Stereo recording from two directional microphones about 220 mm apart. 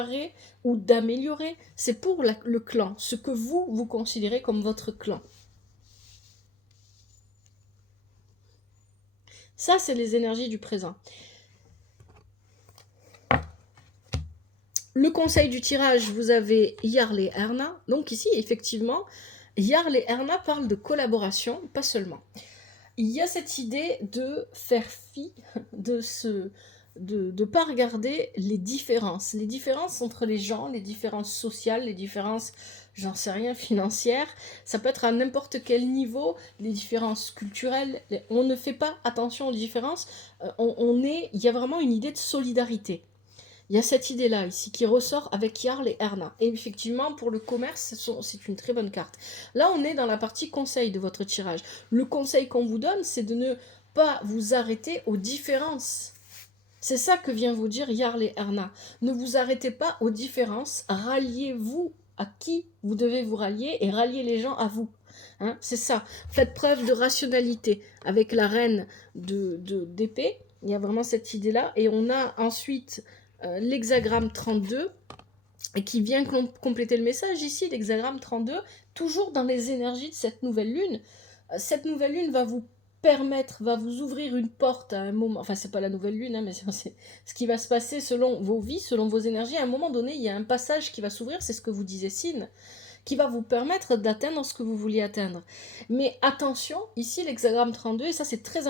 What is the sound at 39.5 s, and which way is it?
Speech, 30° left (ahead or behind).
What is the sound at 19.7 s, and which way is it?
Speech, 35° left (ahead or behind).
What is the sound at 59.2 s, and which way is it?
A woman's voice, 30° left (ahead or behind).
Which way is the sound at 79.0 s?
30° left (ahead or behind).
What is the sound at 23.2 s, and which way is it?
Speech, 35° left (ahead or behind).